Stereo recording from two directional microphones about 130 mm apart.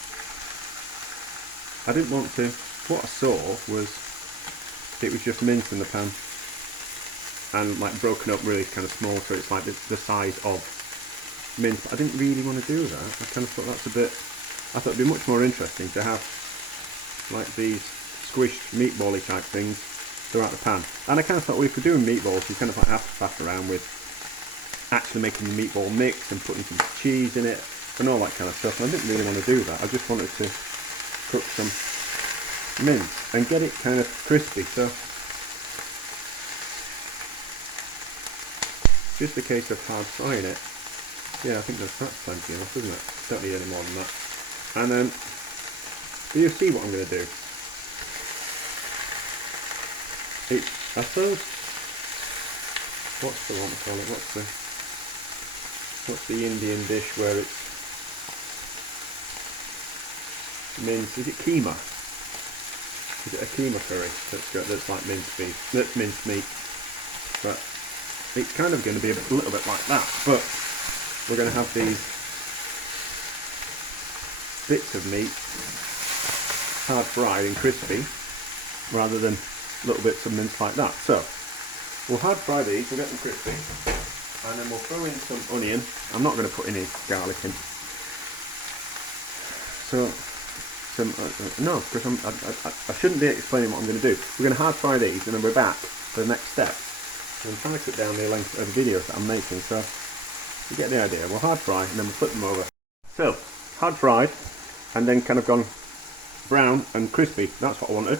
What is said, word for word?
I didn't want to. What I saw was it was just mince in the pan and like broken up really kind of small, so it's like the, the size of mince. But I didn't really want to do that. I kind of thought that's a bit, I thought it'd be much more interesting to have like these squished meatball-y type things throughout the pan. And I kind of thought, well, if we're doing meatballs, you kind of like have to faff around with actually making the meatball mix and putting some cheese in it and all that kind of stuff. And I didn't really want to do that. I just wanted to cook some mince and get it kind of crispy. So just a case of hard frying it. Yeah, I think that's, that's plenty enough, isn't it? Don't need any more than that. And then um, you'll see what I'm going to do. It, I suppose, what's the one to call it? What's the what's the Indian dish where it's mince? Is it keema? Is it a keema curry that's got that's like minced beef? That's minced meat. But it's kind of going to be a, bit, a little bit like that. But we're going to have these bits of meat hard fried and crispy rather than little bits of mince like that. So we'll hard fry these, we'll get them crispy, and then we'll throw in some onion. I'm not going to put any garlic in. So some uh, no, because I'm, I, I, I shouldn't be explaining what I'm going to do. We're going to hard fry these, and then we're back for the next step. And I'm trying to cut down the length of the videos that I'm making, so you get the idea. We'll hard fry and then we'll flip them over. So hard fried and then kind of gone brown and crispy. That's what I wanted.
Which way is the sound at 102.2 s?
35° right (ahead or behind).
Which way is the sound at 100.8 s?
40° right (ahead or behind).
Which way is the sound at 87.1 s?
25° left (ahead or behind).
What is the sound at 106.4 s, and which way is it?
Speech, 65° right (ahead or behind).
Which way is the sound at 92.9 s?
20° right (ahead or behind).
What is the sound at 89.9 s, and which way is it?
Frying, 30° right (ahead or behind).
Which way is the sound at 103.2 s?
20° right (ahead or behind).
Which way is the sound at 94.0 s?
35° right (ahead or behind).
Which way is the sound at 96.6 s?
50° right (ahead or behind).